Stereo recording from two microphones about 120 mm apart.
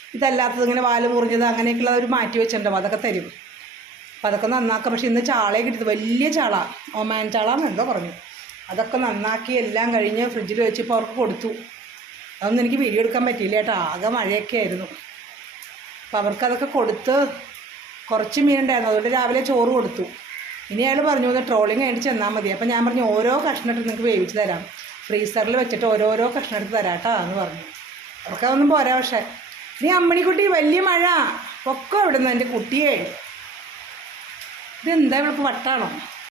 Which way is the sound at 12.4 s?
30° right (ahead or behind).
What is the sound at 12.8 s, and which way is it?
A woman's voice, 40° right (ahead or behind).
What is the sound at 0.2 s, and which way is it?
A woman's voice, 25° right (ahead or behind).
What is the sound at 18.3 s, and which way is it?
A woman's voice, 25° right (ahead or behind).